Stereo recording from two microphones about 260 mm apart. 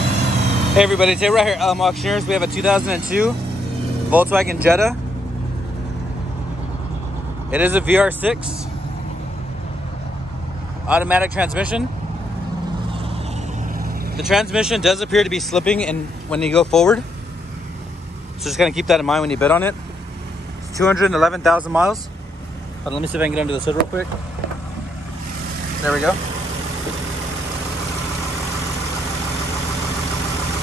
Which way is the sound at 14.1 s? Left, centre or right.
Centre.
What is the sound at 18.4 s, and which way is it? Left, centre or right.
A man's voice, centre.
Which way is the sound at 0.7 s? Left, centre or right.
Centre.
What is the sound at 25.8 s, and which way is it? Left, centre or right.
Speech, centre.